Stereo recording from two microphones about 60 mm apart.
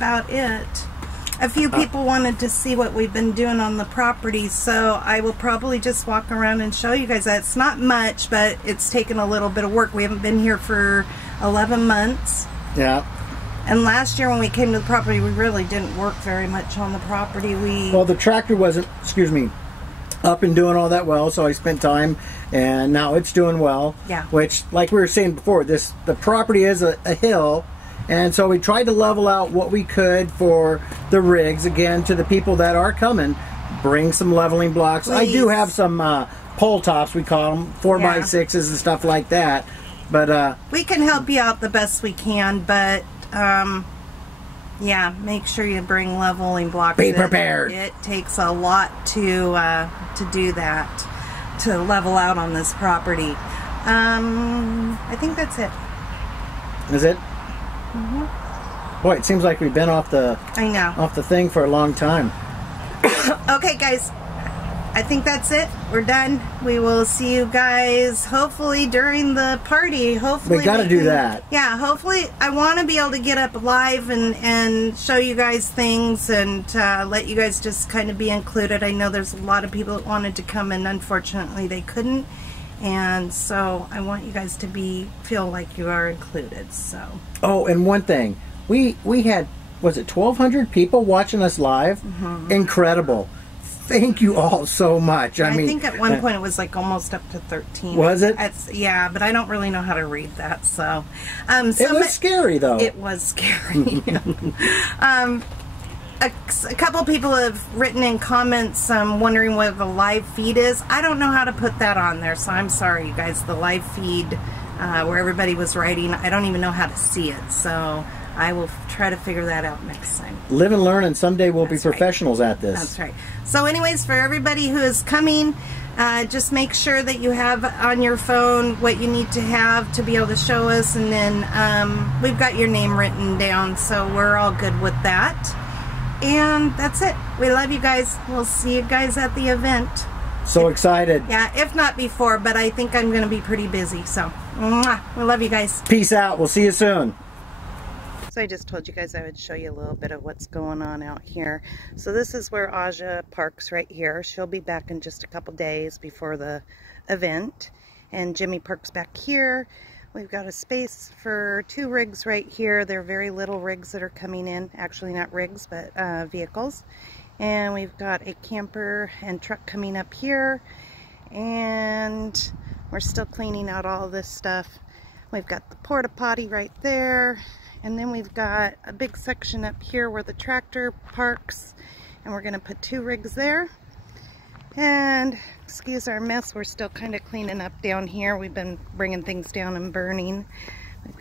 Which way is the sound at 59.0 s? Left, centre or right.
Left.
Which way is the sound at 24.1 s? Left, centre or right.
Left.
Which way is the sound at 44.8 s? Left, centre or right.
Left.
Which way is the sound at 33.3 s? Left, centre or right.
Centre.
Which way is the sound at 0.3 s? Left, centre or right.
Left.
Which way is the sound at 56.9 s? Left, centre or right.
Left.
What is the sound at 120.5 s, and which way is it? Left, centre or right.
Speech, left.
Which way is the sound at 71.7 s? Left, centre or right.
Left.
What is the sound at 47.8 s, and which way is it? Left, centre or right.
Speech, left.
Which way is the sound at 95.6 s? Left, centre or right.
Left.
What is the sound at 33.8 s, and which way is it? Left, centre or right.
A woman's voice, left.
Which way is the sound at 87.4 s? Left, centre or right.
Left.